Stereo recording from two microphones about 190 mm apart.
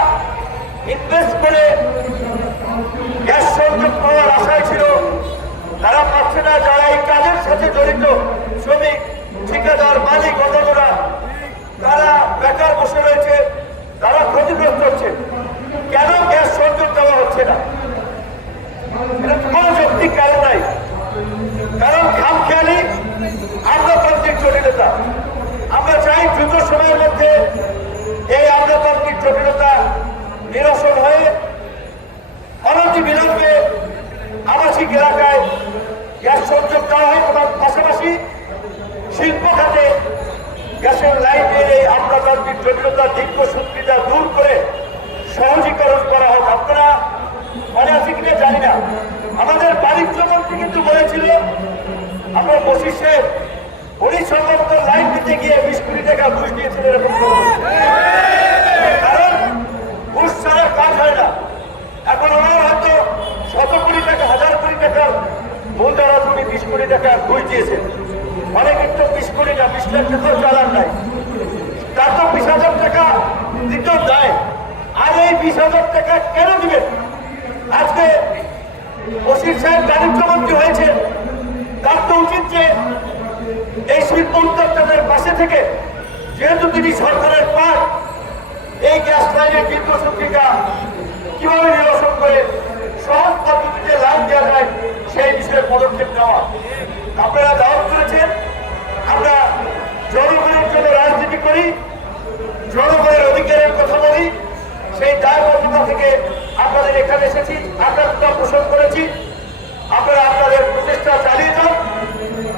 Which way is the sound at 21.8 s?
40° left (ahead or behind).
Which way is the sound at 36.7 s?
45° left (ahead or behind).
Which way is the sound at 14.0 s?
45° left (ahead or behind).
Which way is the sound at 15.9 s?
45° left (ahead or behind).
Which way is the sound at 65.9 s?
45° left (ahead or behind).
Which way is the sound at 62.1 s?
45° left (ahead or behind).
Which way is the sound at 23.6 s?
45° left (ahead or behind).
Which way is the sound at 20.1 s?
45° left (ahead or behind).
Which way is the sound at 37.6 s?
45° left (ahead or behind).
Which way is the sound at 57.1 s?
10° right (ahead or behind).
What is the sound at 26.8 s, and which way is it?
Music, 40° left (ahead or behind).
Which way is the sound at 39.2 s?
45° left (ahead or behind).